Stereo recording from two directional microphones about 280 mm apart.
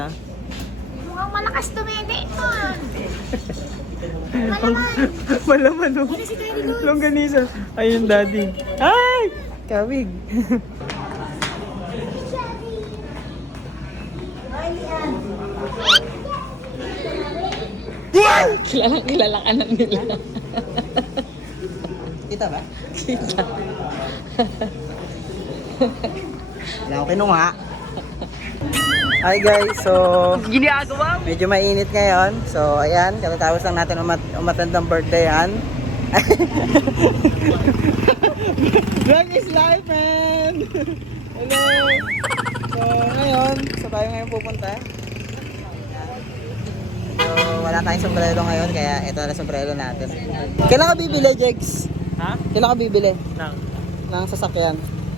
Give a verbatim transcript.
Mukhang malakas tumede ito ah. Malaman. Malaman o. Ano si Daddy Lods? Longganisa. Ayun, Daddy. Ay! Kawig. Kilalang kilala ka na nila. Kita ba? Kita. Wala ko kinuha. Hi guys, so medyo mainit ngayon. So ayan, katatapos lang natin umat umatend ng birthday yan. Vlog is life, man! Hello! So ngayon, so tayo ngayon pupunta. So wala tayong sombrero ngayon, kaya ito na sombrero natin. Kailan ka bibili, Jex? Ha? Kailan ka bibili? Nang? Nang sasakyan.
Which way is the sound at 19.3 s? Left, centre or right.
Right.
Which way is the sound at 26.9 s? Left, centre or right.
Centre.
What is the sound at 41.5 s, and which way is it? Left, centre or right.
Speech, centre.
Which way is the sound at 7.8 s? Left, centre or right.
Centre.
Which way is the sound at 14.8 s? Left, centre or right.
Centre.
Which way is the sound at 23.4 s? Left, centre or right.
Right.